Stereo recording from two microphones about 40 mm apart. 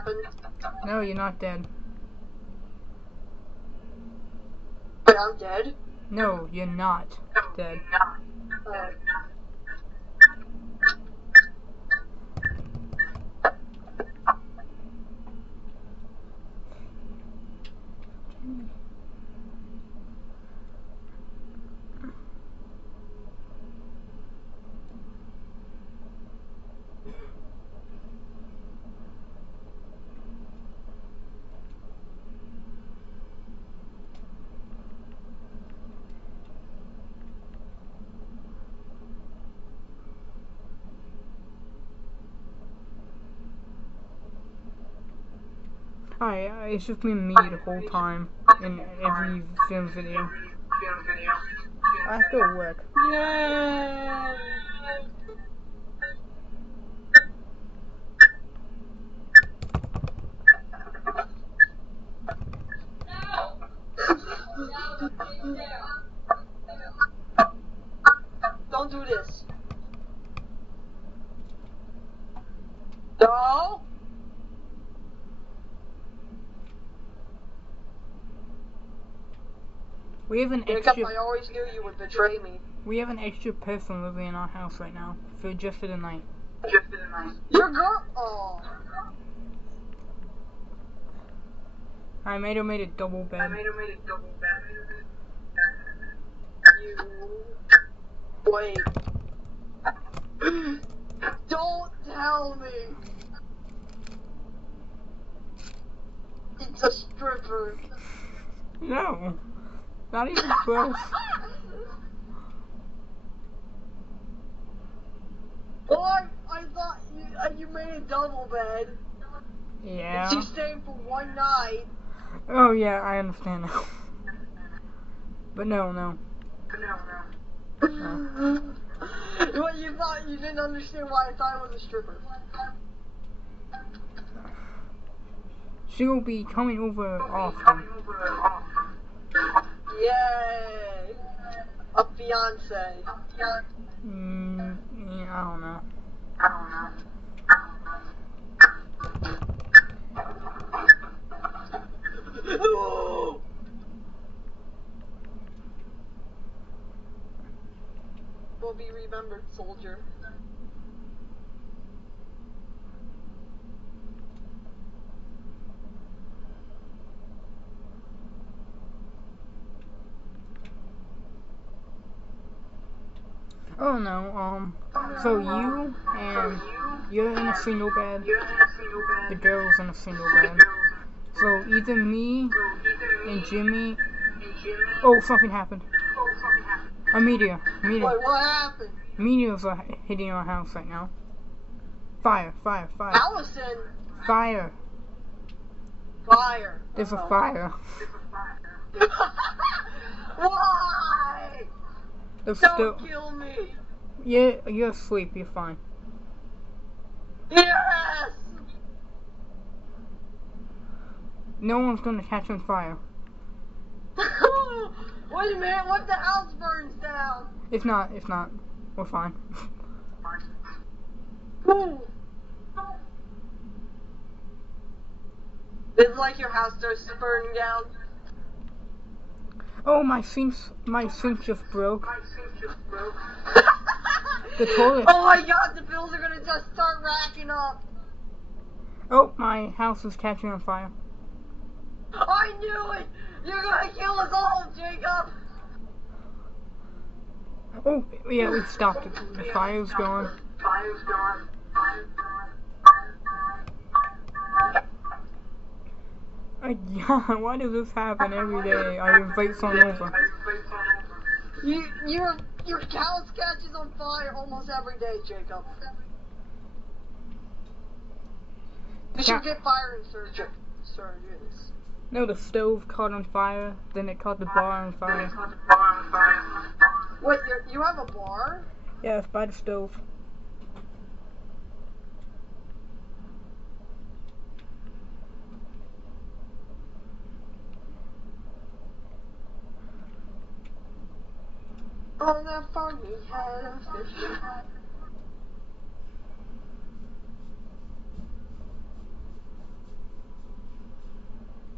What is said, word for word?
happened? No, you're not dead. But I'm dead? No, you're not no, dead. You're not. Uh, Hi, it's just been me the whole time in every film video. I have to work. Yay! Don't do this. No! We have an extra. I always knew you would betray me. We have an extra person living in our house right now, for just for the night. Just for the night. Your girl. Oh. I made her made a double bed. I made her made a double bed. You. Wait. Don't tell me. It's a stripper. No. Not even close. Oh, I, I thought you, uh, you made a double bed. Yeah. And she's staying for one night. Oh yeah, I understand now. But no, no. No, no. no. What you thought? You didn't understand why I thought it was a stripper. She will be coming over often. Yay! A fiance. Mm, yeah, I don't know. I don't know. No! Will be remembered, soldier. Oh no, um, so you and you're in a single bed, the girl's in a single bed, so either me and Jimmy, oh, something happened, a meteor, meteor, Wait, what happened? Meteors are hitting our house right now, fire, fire, fire, Allison, fire, fire, there's a fire, why? Don't still... kill me! Yeah, you're asleep, you're fine. Yes! No one's gonna catch on fire. Wait a minute, what if the house burns down? It's not, it's not. We're fine. It's like your house starts burning down. Oh, my sink's my sink just broke. My sink just broke. The toilet. Oh my god, the bills are gonna just start racking up. Oh, my house is catching on fire. I knew it! You're gonna kill us all, Jacob! Oh, yeah, we stopped it. The fire's gone. Fire's gone. Uh, yeah, why does this happen every day? I invite someone over. You, your, your house catches on fire almost every day, Jacob. You should get fire insurgents. No, the stove caught on fire, then it caught the bar on fire. Wait, you, you have a bar? Yeah, it's by the stove. On that farm we had a fish.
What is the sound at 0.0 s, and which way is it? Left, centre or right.
Chicken, centre.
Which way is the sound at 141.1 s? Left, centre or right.
Centre.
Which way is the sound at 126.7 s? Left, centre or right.
Right.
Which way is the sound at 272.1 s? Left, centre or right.
Centre.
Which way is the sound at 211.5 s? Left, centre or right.
Centre.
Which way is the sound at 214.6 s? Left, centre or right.
Right.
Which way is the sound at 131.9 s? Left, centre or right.
Centre.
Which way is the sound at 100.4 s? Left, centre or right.
Right.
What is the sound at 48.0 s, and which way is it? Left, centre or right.
Speech, centre.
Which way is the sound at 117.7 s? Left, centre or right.
Right.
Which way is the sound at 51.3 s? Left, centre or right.
Right.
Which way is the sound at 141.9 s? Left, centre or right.
Right.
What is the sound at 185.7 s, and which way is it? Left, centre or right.
Whistling, centre.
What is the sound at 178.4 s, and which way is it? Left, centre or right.
Music, right.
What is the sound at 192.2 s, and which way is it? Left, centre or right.
A woman's voice, centre.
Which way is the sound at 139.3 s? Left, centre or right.
Right.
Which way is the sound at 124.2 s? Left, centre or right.
Centre.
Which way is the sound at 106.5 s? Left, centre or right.
Right.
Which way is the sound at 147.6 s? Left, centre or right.
Centre.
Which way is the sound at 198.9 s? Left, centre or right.
Right.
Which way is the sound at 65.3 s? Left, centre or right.
Right.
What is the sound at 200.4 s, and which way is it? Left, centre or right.
Speech, right.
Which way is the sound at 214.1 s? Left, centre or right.
Right.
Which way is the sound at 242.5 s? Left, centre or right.
Right.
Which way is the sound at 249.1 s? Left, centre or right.
Right.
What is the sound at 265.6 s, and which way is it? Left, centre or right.
A woman's voice, centre.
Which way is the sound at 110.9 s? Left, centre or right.
Centre.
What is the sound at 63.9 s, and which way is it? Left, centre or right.
Hiccup, right.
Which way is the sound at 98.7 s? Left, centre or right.
Centre.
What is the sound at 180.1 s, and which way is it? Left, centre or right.
Music, right.